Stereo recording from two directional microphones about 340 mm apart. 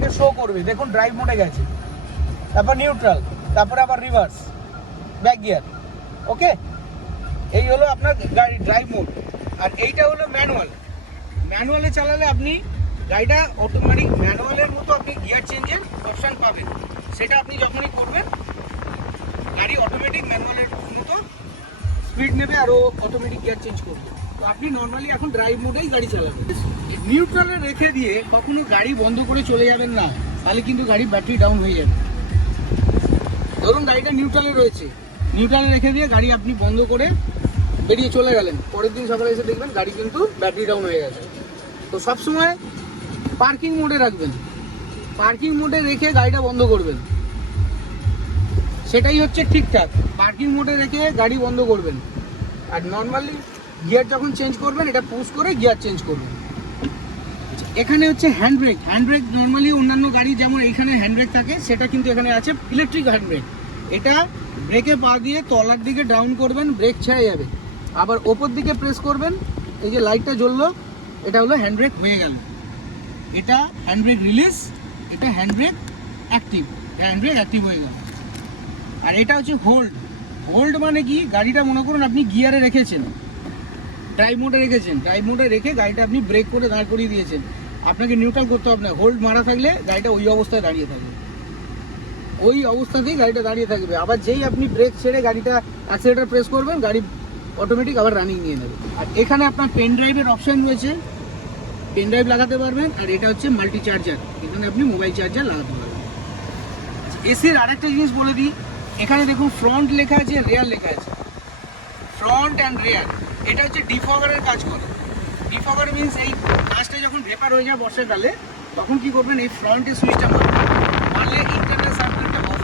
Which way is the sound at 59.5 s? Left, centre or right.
Right.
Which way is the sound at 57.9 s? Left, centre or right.
Centre.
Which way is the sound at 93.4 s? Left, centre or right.
Centre.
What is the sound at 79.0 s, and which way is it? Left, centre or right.
Speech, right.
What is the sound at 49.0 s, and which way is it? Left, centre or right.
Speech, centre.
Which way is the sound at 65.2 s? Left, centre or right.
Right.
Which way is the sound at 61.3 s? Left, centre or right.
Right.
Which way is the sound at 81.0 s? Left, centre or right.
Centre.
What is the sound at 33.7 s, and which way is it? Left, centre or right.
Speech, centre.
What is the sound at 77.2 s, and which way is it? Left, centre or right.
Speech, right.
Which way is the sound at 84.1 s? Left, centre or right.
Right.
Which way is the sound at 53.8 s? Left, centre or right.
Centre.